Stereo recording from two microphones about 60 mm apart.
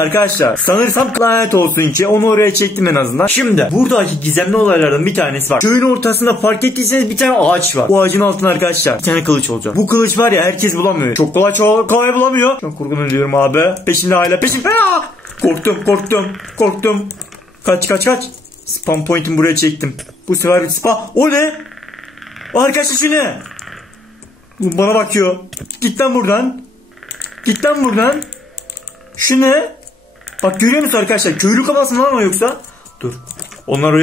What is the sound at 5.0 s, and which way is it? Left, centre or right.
A man's voice, left.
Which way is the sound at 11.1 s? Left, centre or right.
Left.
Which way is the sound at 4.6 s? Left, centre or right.
Centre.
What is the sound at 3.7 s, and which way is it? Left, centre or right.
Speech, left.